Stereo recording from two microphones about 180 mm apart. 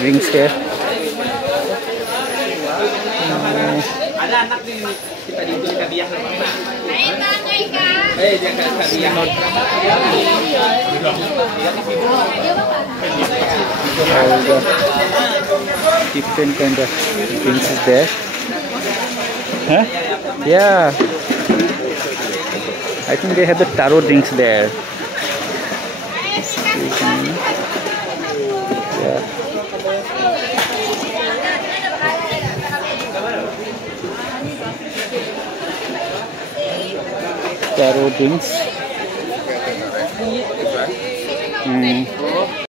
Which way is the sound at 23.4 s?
15° right (ahead or behind).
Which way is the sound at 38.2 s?
30° right (ahead or behind).